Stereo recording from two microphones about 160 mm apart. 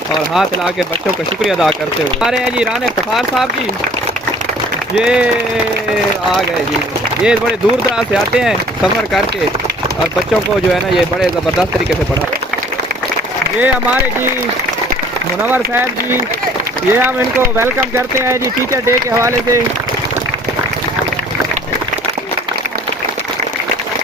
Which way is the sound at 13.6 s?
10° right (ahead or behind).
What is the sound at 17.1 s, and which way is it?
Speech, 15° right (ahead or behind).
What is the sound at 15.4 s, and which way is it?
Speech, 10° right (ahead or behind).